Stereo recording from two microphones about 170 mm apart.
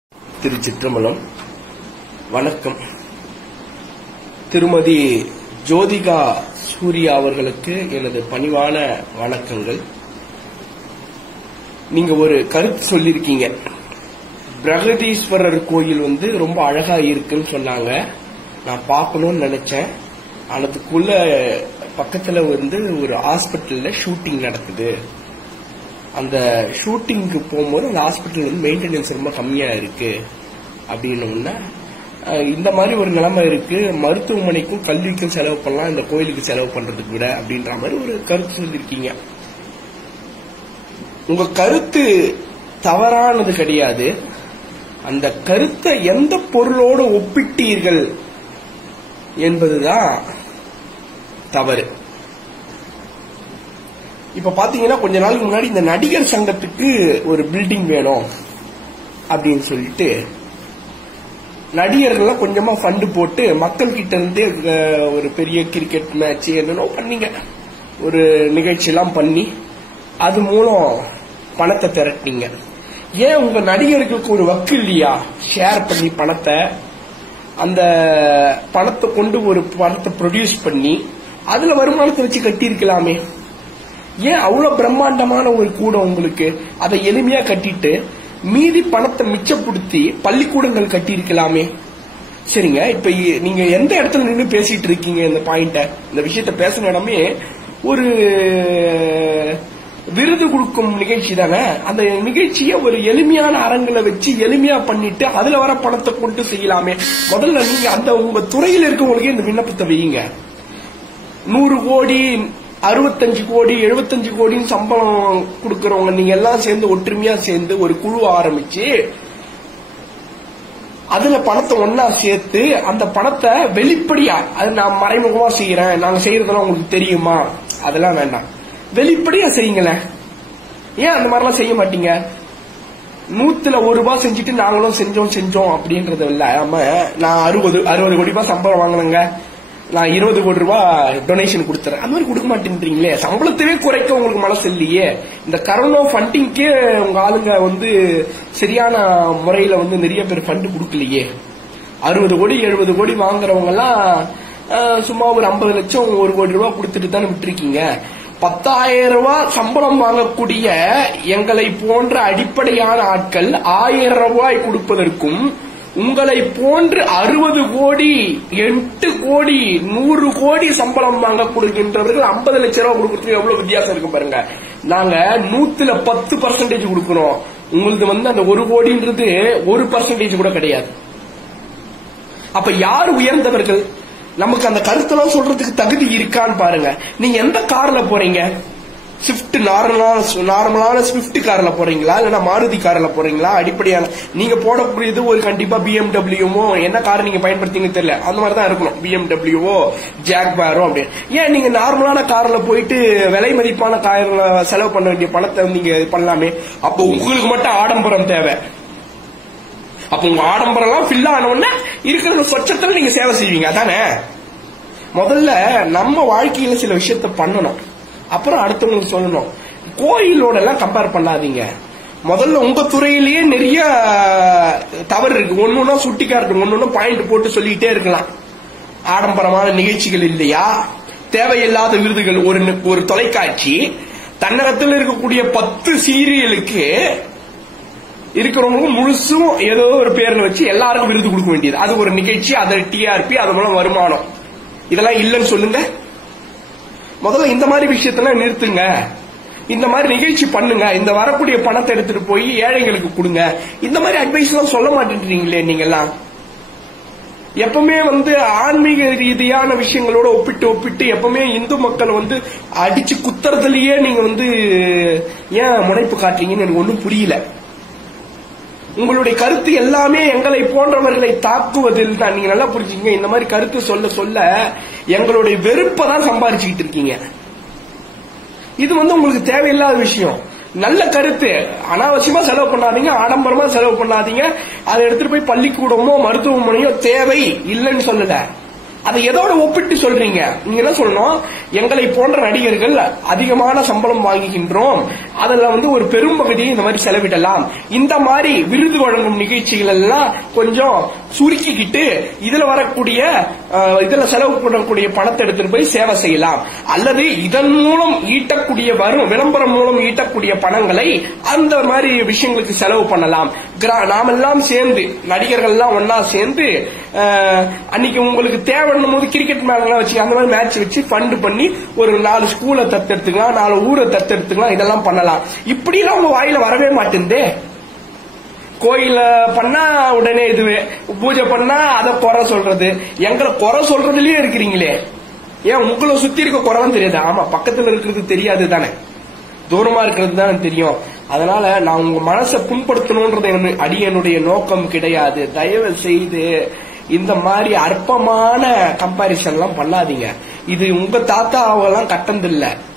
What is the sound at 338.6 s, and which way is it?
Speech, 10° left (ahead or behind).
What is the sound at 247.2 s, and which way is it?
A man's voice, centre (ahead or behind).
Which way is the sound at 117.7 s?
5° left (ahead or behind).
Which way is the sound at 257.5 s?
10° left (ahead or behind).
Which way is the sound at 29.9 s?
55° right (ahead or behind).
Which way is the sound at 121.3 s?
Centre (ahead or behind).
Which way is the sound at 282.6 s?
10° left (ahead or behind).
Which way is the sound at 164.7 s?
10° left (ahead or behind).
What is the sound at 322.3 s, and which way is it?
A woman's voice, 10° left (ahead or behind).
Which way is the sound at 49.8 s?
10° left (ahead or behind).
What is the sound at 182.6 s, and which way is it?
A man's voice, 10° left (ahead or behind).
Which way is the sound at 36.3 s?
15° left (ahead or behind).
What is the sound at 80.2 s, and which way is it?
A man's voice, 10° left (ahead or behind).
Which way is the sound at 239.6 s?
10° left (ahead or behind).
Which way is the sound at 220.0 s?
10° left (ahead or behind).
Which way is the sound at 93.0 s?
Centre (ahead or behind).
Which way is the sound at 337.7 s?
60° right (ahead or behind).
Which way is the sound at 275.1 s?
5° right (ahead or behind).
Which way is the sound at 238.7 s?
60° right (ahead or behind).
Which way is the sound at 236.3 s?
5° left (ahead or behind).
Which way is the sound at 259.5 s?
10° left (ahead or behind).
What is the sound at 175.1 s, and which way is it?
A man's voice, 10° left (ahead or behind).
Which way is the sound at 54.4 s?
Centre (ahead or behind).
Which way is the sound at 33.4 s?
10° left (ahead or behind).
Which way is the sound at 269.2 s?
Centre (ahead or behind).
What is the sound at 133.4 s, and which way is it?
A man's voice, 10° left (ahead or behind).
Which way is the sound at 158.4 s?
10° left (ahead or behind).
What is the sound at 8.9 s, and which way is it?
A man's voice, 5° left (ahead or behind).